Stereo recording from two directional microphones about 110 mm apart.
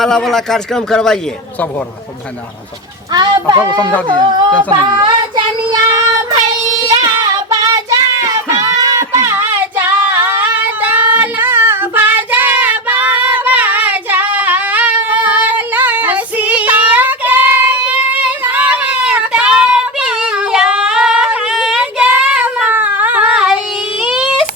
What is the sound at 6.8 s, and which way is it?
Child singing, 35° right (ahead or behind).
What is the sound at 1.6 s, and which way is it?
Speech, 20° left (ahead or behind).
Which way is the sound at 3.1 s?
40° right (ahead or behind).